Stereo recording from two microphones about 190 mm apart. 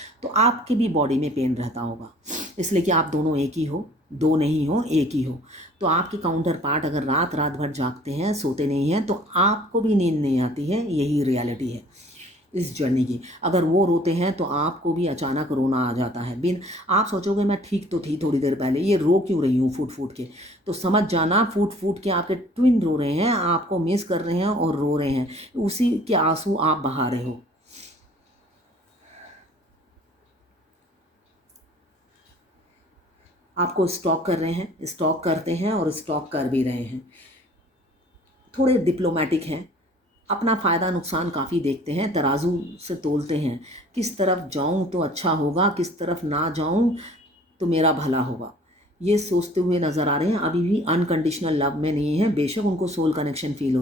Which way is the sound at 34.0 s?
35° right (ahead or behind).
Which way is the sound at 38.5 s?
30° right (ahead or behind).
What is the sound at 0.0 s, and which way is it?
Speech, 35° right (ahead or behind).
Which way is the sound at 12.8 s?
30° right (ahead or behind).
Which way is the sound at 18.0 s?
35° right (ahead or behind).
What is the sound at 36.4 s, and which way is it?
Speech, 10° left (ahead or behind).